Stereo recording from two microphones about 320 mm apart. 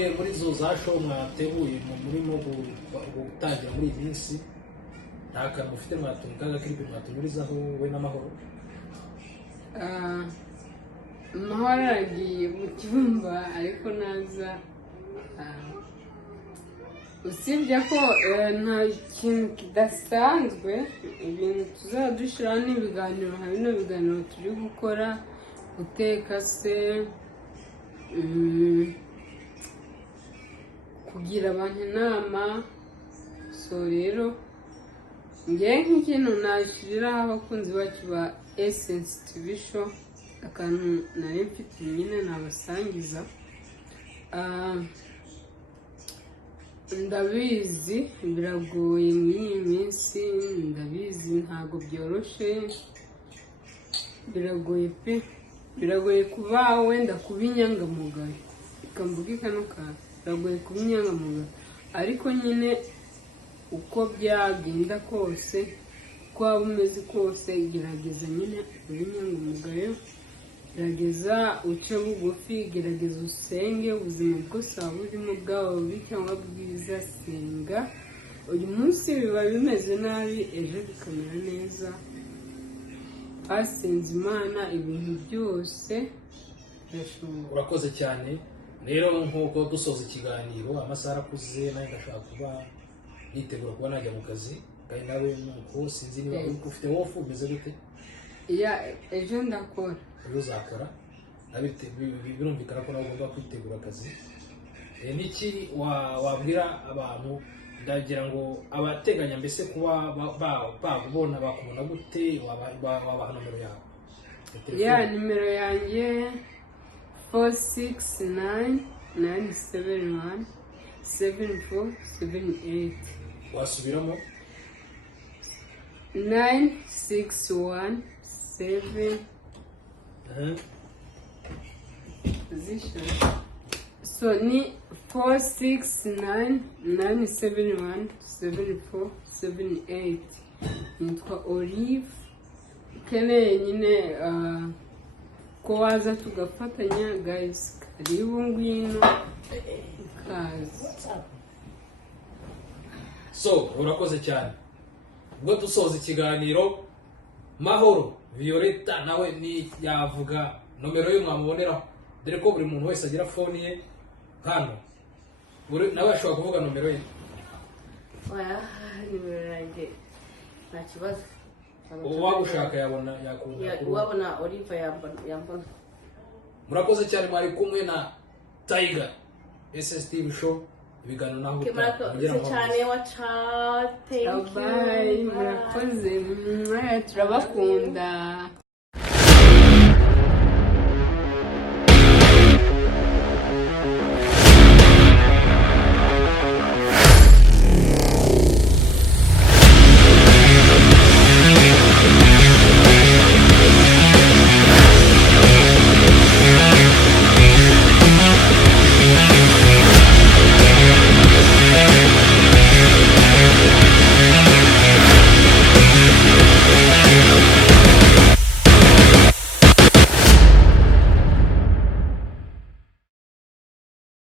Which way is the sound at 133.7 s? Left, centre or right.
Centre.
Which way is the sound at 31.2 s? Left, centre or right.
Centre.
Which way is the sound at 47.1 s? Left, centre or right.
Centre.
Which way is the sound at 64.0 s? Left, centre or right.
Centre.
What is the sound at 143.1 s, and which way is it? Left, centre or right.
Speech, centre.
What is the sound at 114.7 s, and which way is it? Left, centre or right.
Speech, centre.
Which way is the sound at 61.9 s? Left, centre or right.
Centre.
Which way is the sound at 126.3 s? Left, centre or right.
Centre.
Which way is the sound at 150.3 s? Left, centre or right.
Centre.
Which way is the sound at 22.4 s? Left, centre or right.
Centre.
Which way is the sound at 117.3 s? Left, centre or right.
Centre.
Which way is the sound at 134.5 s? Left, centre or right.
Centre.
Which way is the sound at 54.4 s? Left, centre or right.
Centre.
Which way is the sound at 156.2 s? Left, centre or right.
Left.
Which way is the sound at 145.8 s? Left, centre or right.
Centre.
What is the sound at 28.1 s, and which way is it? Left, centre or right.
A woman's voice, centre.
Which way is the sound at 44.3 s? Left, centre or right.
Centre.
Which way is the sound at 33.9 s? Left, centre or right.
Centre.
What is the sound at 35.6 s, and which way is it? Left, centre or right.
A woman's voice, centre.